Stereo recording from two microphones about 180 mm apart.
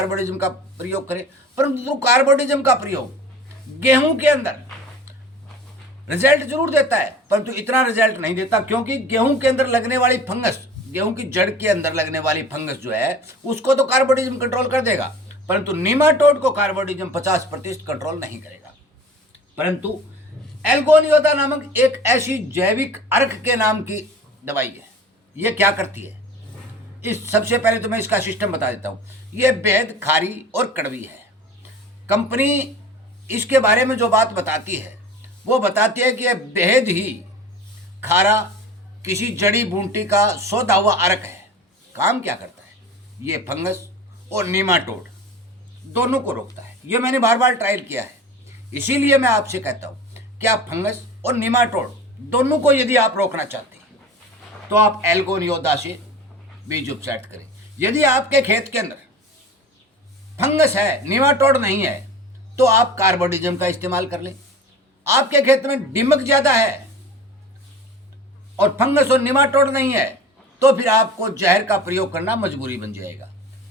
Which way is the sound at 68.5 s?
15° right (ahead or behind).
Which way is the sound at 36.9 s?
15° right (ahead or behind).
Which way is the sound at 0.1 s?
15° right (ahead or behind).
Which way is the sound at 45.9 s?
10° right (ahead or behind).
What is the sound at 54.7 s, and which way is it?
Speech, 15° right (ahead or behind).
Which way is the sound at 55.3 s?
15° right (ahead or behind).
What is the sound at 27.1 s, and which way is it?
Speech, 10° right (ahead or behind).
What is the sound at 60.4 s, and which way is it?
A man's voice, 15° right (ahead or behind).